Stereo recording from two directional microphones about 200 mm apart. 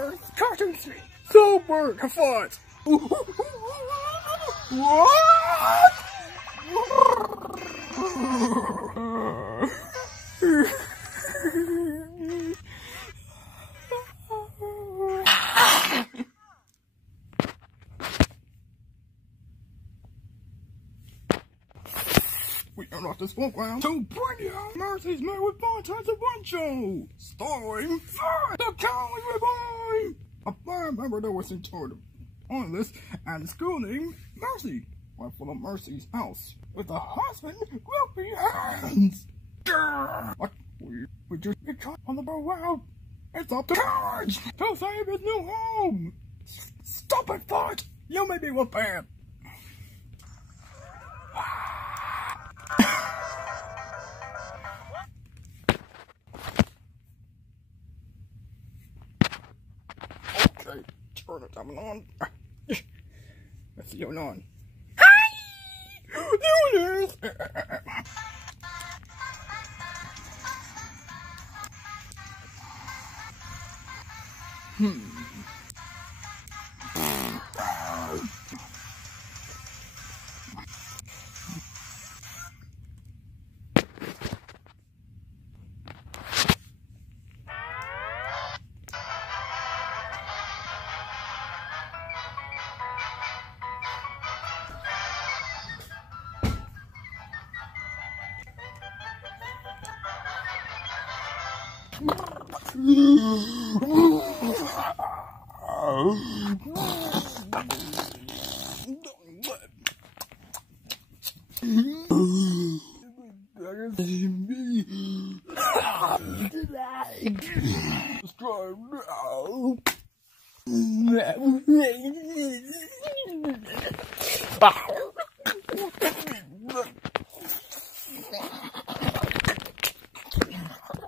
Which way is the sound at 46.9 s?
15° left (ahead or behind).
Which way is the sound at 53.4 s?
5° left (ahead or behind).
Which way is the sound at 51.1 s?
10° left (ahead or behind).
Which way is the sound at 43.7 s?
15° left (ahead or behind).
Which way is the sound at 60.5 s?
10° left (ahead or behind).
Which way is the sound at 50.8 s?
Centre (ahead or behind).